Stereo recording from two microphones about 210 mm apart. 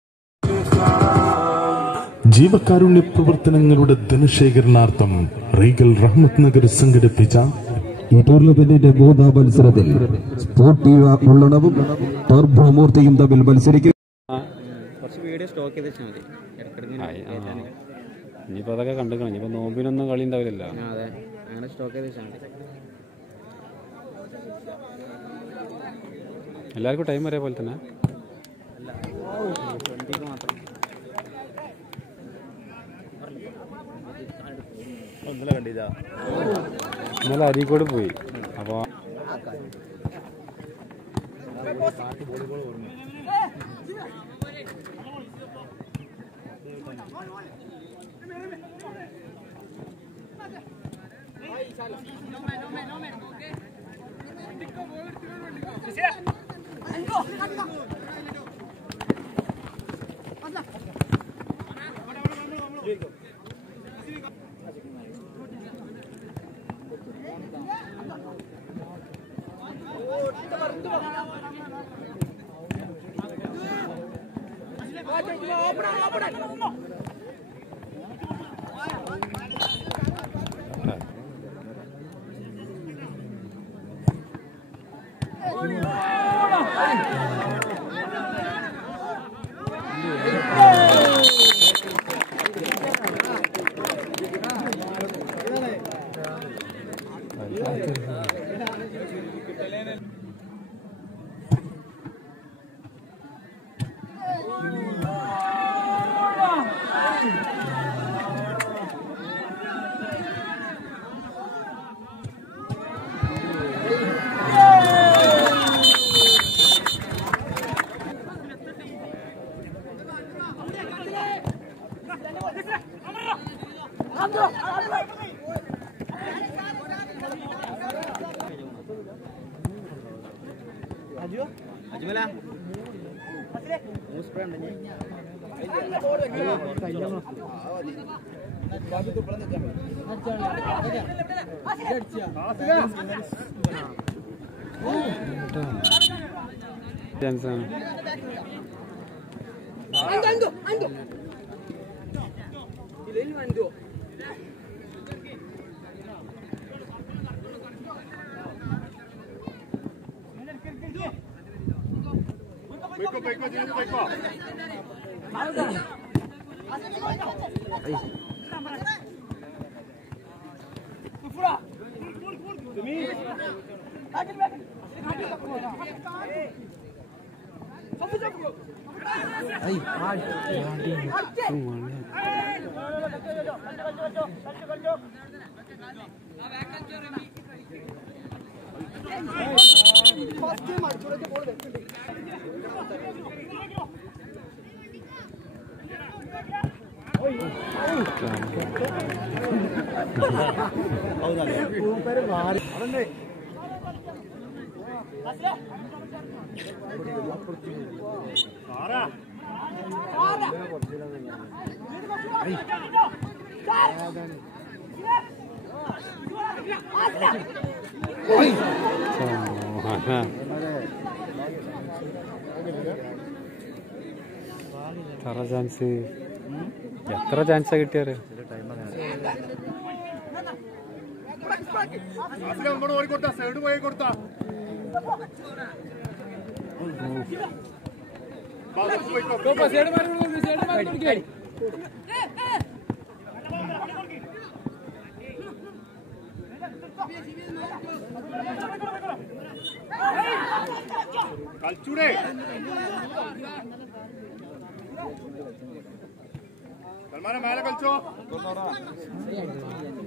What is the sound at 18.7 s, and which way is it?
A man's voice, centre (ahead or behind).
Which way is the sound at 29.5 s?
25° right (ahead or behind).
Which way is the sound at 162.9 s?
50° left (ahead or behind).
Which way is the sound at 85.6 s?
5° right (ahead or behind).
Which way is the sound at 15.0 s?
50° right (ahead or behind).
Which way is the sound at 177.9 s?
40° left (ahead or behind).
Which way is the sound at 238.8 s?
50° left (ahead or behind).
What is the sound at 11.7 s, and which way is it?
A man's voice, 40° right (ahead or behind).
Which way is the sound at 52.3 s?
5° left (ahead or behind).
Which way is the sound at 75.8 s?
50° left (ahead or behind).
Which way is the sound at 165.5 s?
25° left (ahead or behind).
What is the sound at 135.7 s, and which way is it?
Speech, 45° left (ahead or behind).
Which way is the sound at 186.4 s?
50° right (ahead or behind).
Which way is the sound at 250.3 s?
5° right (ahead or behind).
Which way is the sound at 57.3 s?
15° left (ahead or behind).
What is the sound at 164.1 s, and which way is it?
Chatter, 50° right (ahead or behind).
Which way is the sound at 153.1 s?
55° right (ahead or behind).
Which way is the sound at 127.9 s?
25° right (ahead or behind).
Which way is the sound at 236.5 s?
10° left (ahead or behind).